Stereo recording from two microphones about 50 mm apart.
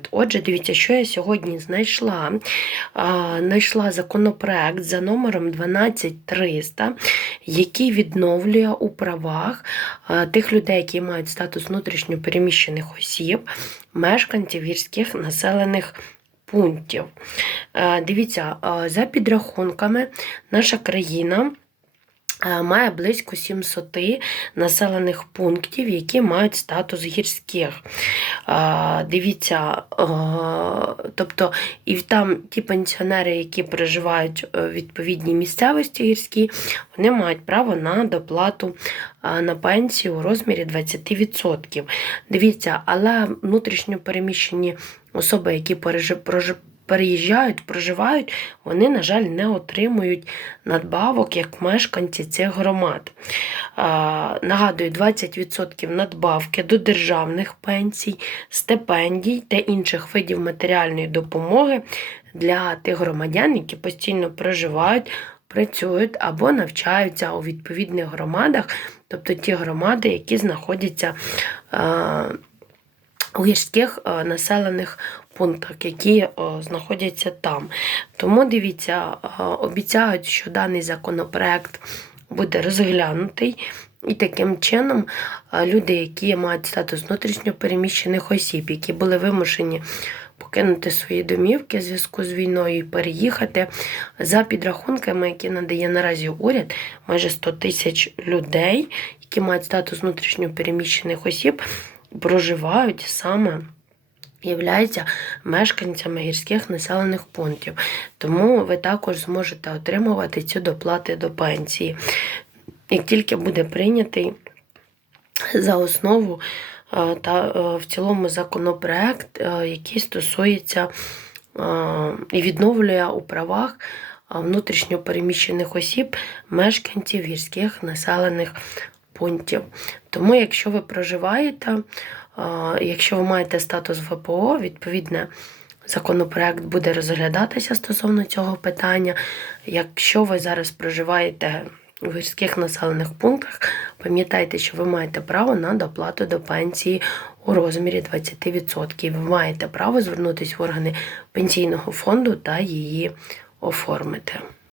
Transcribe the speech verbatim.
Отже, дивіться, що я сьогодні знайшла. А, знайшла законопроект за номером дванадцять триста, який відновлює у правах а, тих людей, які мають статус внутрішньо переміщених осіб, мешканців гірських населених пунктів. А, дивіться, а, за підрахунками, наша країна має близько сімсот населених пунктів, які мають статус гірських. Дивіться, тобто і там ті пенсіонери, які проживають в відповідній місцевості гірській, вони мають право на доплату на пенсію у розмірі двадцять відсотків. Дивіться, але внутрішньо переміщені особи, які проживають, переїжджають, проживають, вони, на жаль, не отримують надбавок як мешканці цих громад. А, нагадую, двадцять відсотків надбавки до державних пенсій, стипендій та інших видів матеріальної допомоги для тих громадян, які постійно проживають, працюють або навчаються у відповідних громадах, тобто ті громади, які знаходяться а, у гірських а, населених пунктах, які о, знаходяться там. Тому, дивіться, о, обіцяють, що даний законопроект буде розглянутий, і таким чином о, люди, які мають статус внутрішньо переміщених осіб, які були вимушені покинути свої домівки в зв'язку з війною і переїхати, за підрахунками, які надає наразі уряд, майже сто тисяч людей, які мають статус внутрішньо переміщених осіб, проживають саме являються мешканцями гірських населених пунктів. Тому ви також зможете отримувати ці доплати до пенсії. Як тільки буде прийнятий за основу та в цілому законопроект, який стосується і відновлює у правах внутрішньо переміщених осіб, мешканців гірських населених пунктів. Тому, якщо ви проживаєте, якщо ви маєте статус ВПО, відповідно, законопроект буде розглядатися стосовно цього питання. Якщо ви зараз проживаєте у гірських населених пунктах, пам'ятайте, що ви маєте право на доплату до пенсії у розмірі двадцять відсотків. Ви маєте право звернутися в органи пенсійного фонду та її оформити.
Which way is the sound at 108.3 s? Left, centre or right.
Left.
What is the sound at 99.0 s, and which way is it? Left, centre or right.
Speech, left.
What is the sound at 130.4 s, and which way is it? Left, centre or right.
Speech, left.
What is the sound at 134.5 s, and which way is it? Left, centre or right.
Speech, left.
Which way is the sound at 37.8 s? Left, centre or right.
Centre.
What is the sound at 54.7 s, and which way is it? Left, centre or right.
Speech, left.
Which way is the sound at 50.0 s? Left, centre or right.
Left.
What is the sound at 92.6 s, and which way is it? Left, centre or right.
Speech, left.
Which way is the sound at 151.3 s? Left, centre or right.
Left.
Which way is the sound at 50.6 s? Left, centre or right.
Left.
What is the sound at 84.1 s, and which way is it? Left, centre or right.
A woman's voice, left.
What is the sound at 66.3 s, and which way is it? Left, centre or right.
Speech, left.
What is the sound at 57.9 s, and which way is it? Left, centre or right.
Speech, left.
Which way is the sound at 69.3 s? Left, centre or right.
Left.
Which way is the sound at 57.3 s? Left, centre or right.
Left.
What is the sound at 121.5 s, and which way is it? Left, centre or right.
Speech, left.